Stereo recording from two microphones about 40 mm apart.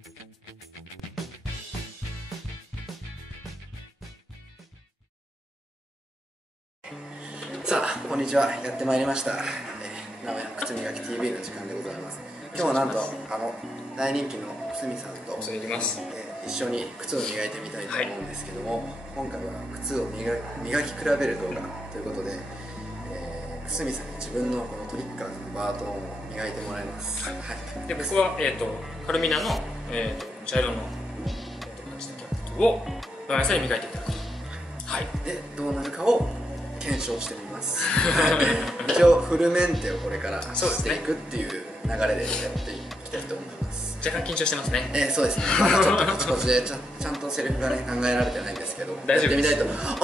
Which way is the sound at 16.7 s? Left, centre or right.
Centre.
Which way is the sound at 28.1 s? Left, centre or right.
Left.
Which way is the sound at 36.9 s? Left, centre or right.
Centre.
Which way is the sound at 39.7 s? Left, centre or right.
Centre.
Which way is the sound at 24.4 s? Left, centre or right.
Centre.